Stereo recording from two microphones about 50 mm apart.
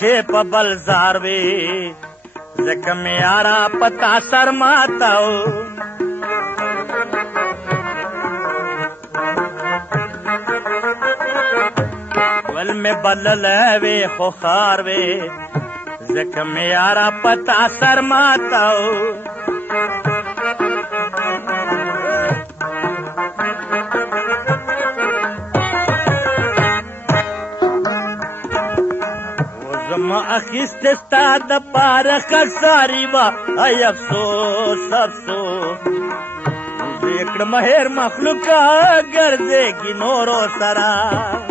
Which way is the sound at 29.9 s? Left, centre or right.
Left.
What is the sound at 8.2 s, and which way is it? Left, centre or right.
Music, left.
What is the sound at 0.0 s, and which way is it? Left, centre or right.
Music, left.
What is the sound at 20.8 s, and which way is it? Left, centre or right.
Music, left.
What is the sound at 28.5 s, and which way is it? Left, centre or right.
Music, left.